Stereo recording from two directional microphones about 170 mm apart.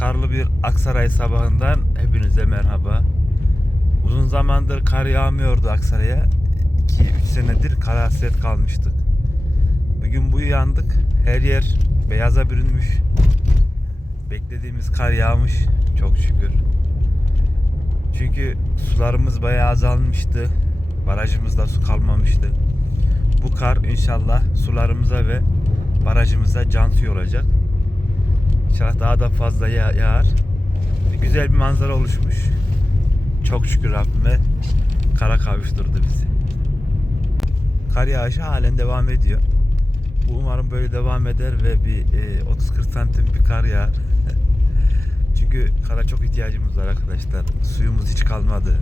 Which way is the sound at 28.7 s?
10° left (ahead or behind).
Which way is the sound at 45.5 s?
15° left (ahead or behind).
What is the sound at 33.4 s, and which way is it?
Speech, 10° left (ahead or behind).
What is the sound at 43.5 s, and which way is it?
Speech, 15° left (ahead or behind).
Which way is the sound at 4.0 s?
10° left (ahead or behind).